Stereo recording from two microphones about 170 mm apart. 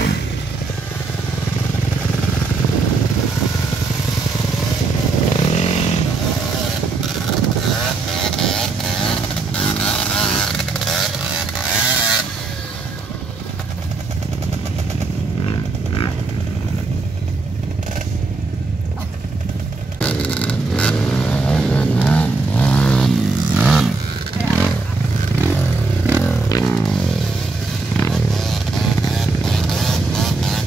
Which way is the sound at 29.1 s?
Centre (ahead or behind).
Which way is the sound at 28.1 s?
Centre (ahead or behind).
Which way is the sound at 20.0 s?
10° left (ahead or behind).